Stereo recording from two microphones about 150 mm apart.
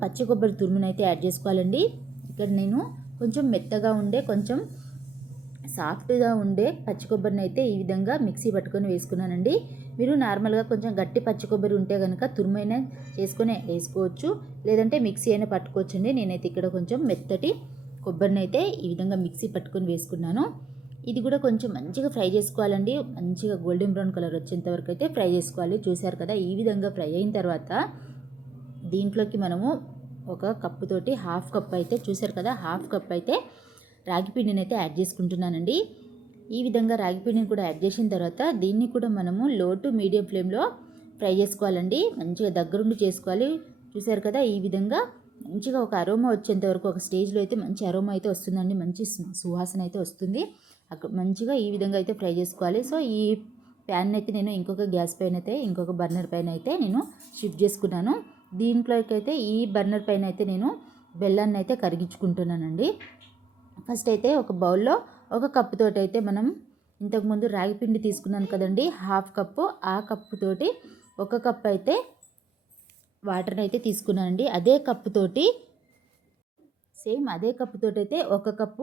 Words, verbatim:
పచ్చి కొబ్బరి తురుమును అయితే యాడ్ చేసుకోవాలండి. ఇక్కడ నేను కొంచెం మెత్తగా ఉండే కొంచెం సాఫ్ట్గా ఉండే పచ్చి కొబ్బరిని అయితే ఈ విధంగా మిక్సీ పట్టుకొని వేసుకున్నానండి. మీరు నార్మల్గా కొంచెం గట్టి పచ్చి కొబ్బరి ఉంటే కనుక తురుమైనా చేసుకొని వేసుకోవచ్చు, లేదంటే మిక్సీ అయినా పట్టుకోవచ్చు అండి. నేనైతే ఇక్కడ కొంచెం మెత్తటి కొబ్బరిని అయితే ఈ విధంగా మిక్సీ పట్టుకొని వేసుకున్నాను. ఇది కూడా కొంచెం మంచిగా ఫ్రై చేసుకోవాలండి. మంచిగా గోల్డెన్ బ్రౌన్ కలర్ వచ్చేంత వరకు అయితే ఫ్రై చేసుకోవాలి. చూసారు కదా, ఈ విధంగా ఫ్రై అయిన తర్వాత దీంట్లోకి మనము ఒక కప్పుతోటి హాఫ్ కప్ అయితే చూసారు కదా హాఫ్ కప్ అయితే రాగి పిండిని అయితే యాడ్ చేసుకుంటున్నానండి. ఈ విధంగా రాగి పిండిని కూడా యాడ్ చేసిన తర్వాత దీన్ని కూడా మనము లో టు మీడియం ఫ్లేమ్లో ఫ్రై చేసుకోవాలండి. మంచిగా దగ్గరుండి చేసుకోవాలి. చూసారు కదా, ఈ విధంగా మంచిగా ఒక అరోమా వచ్చేంత వరకు ఒక స్టేజ్లో అయితే మంచి అరోమా అయితే వస్తుందండి, మంచి సువాసన అయితే వస్తుంది. మంచిగా ఈ విధంగా అయితే ఫ్రై చేసుకోవాలి. సో ఈ ప్యాన్ అయితే నేను ఇంకొక గ్యాస్ పైన అయితే ఇంకొక బర్నర్ పైన అయితే నేను షిఫ్ట్ చేసుకున్నాను. దీంట్లోకి అయితే ఈ బర్నర్ పైన అయితే నేను బెల్లాన్ని అయితే కరిగించుకుంటున్నానండి. ఫస్ట్ అయితే ఒక బౌల్లో ఒక కప్పుతోటి అయితే మనం ఇంతకుముందు రాగి పిండి తీసుకున్నాను కదండి హాఫ్ కప్పు, ఆ కప్పుతోటి ఒక కప్ అయితే వాటర్ని అయితే తీసుకున్నానండి. అదే కప్పుతోటి సేమ్ అదే కప్పుతోటి అయితే ఒక కప్పు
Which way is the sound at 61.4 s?
15° right (ahead or behind).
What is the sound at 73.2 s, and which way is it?
A woman's voice, 15° right (ahead or behind).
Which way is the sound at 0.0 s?
15° right (ahead or behind).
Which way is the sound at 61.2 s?
15° left (ahead or behind).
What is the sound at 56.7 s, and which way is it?
A woman's voice, 15° right (ahead or behind).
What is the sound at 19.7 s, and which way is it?
A woman's voice, 10° right (ahead or behind).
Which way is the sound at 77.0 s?
15° right (ahead or behind).